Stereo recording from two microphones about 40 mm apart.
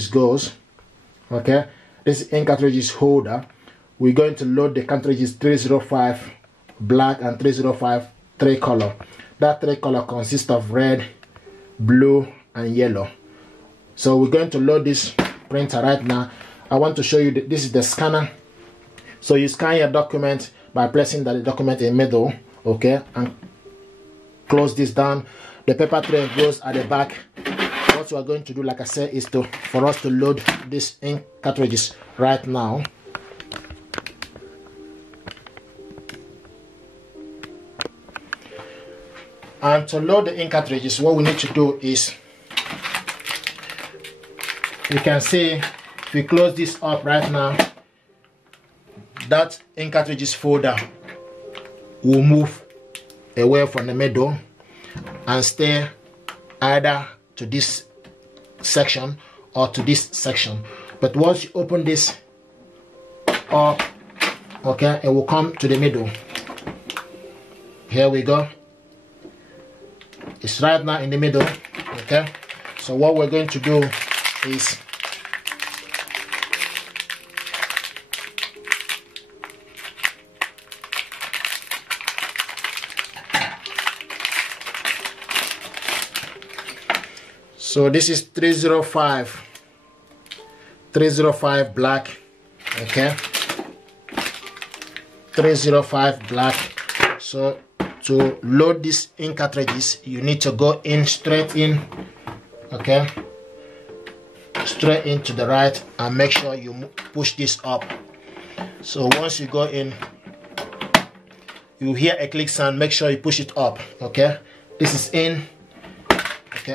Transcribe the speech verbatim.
goes. Okay, this is in cartridges holder. We're going to load the cartridges three oh five black and three oh five three color. That three color consists of red, blue, and yellow. So we're going to load this printer right now. I want to show you that this is the scanner. So you scan your document by placing the document in the middle, okay, and close this down. The paper tray goes at the back. What we are going to do, like I said, is to for us to load this ink cartridges right now. And to load the ink cartridges, what we need to do is, you can see if we close this up right now, that ink cartridges folder will move away from the middle and stay either to this section or to this section. But once you open this up, okay, it will come to the middle. Here we go. It's right now in the middle. Okay, so what we're going to do is so this is three oh five black, okay, three oh five black. So to load these ink cartridges, you need to go in straight in, okay, straight into the right, and make sure you push this up. So once you go in, you hear a click sound. Make sure you push it up. Okay, this is in.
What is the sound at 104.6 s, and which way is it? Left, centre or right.
Speech, centre.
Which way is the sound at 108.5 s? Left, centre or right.
Left.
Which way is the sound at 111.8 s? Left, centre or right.
Left.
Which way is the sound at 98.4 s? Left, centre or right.
Left.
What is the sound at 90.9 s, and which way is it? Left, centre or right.
Speech, left.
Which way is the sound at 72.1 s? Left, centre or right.
Centre.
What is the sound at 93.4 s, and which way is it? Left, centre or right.
Typewriter, centre.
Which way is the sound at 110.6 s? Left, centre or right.
Centre.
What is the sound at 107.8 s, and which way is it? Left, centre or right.
Drawer open or close, centre.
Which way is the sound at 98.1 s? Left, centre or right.
Centre.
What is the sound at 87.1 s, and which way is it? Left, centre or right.
Speech, left.